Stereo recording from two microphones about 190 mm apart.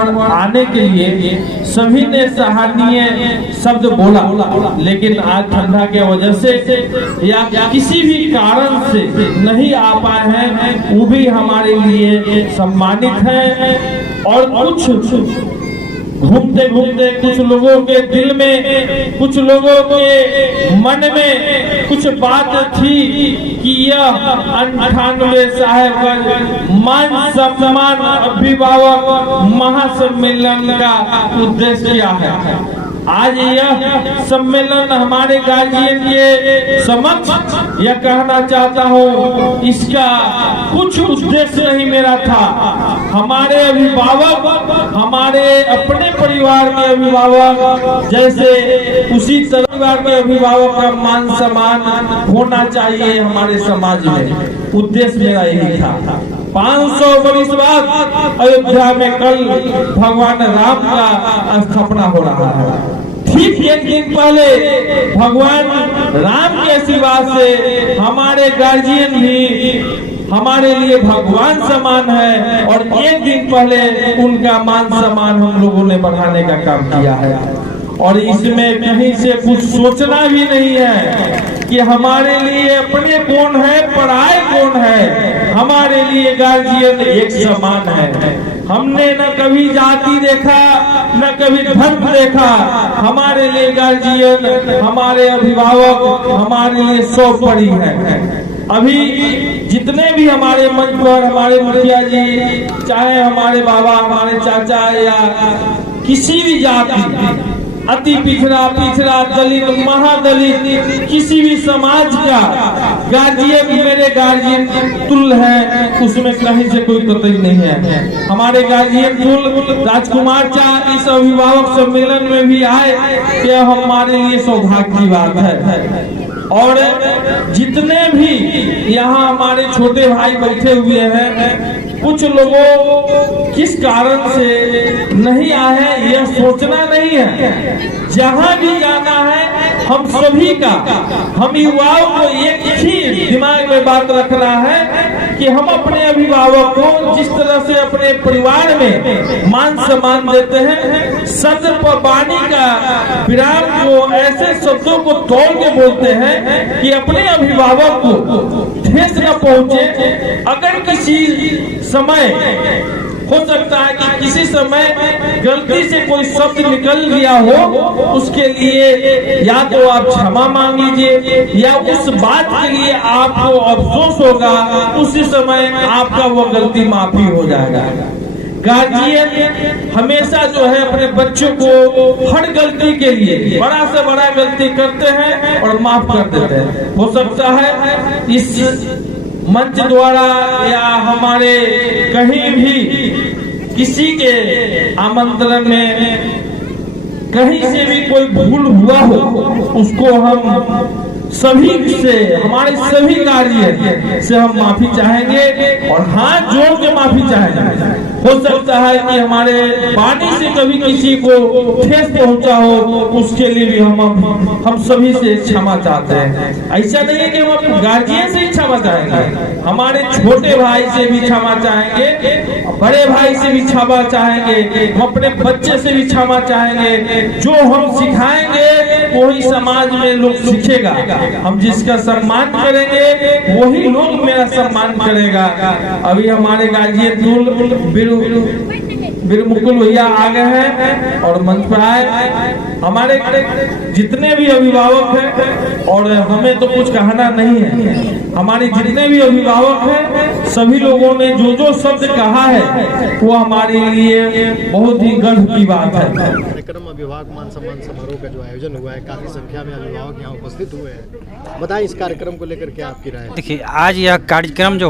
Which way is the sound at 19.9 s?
40° right (ahead or behind).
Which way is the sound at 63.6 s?
40° right (ahead or behind).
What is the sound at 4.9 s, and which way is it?
A man's voice, 35° right (ahead or behind).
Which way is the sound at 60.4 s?
35° right (ahead or behind).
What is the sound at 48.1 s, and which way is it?
A man's voice, 40° right (ahead or behind).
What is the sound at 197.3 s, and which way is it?
A man's voice, 35° right (ahead or behind).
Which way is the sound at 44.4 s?
40° right (ahead or behind).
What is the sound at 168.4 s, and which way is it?
Speech, 35° right (ahead or behind).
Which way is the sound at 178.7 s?
35° right (ahead or behind).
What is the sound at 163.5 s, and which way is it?
Speech, 35° right (ahead or behind).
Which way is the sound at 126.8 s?
40° right (ahead or behind).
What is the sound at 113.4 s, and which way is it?
A man's voice, 40° right (ahead or behind).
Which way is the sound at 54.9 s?
40° right (ahead or behind).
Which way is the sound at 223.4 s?
35° right (ahead or behind).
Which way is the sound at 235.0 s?
35° right (ahead or behind).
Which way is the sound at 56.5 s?
40° right (ahead or behind).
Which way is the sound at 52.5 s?
40° right (ahead or behind).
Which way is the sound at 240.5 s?
35° right (ahead or behind).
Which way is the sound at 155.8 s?
35° right (ahead or behind).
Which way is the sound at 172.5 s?
35° right (ahead or behind).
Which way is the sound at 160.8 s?
35° right (ahead or behind).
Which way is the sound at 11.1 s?
35° right (ahead or behind).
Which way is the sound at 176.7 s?
35° right (ahead or behind).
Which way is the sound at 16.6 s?
40° right (ahead or behind).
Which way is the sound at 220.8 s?
35° right (ahead or behind).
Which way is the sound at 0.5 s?
25° right (ahead or behind).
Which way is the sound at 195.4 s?
35° right (ahead or behind).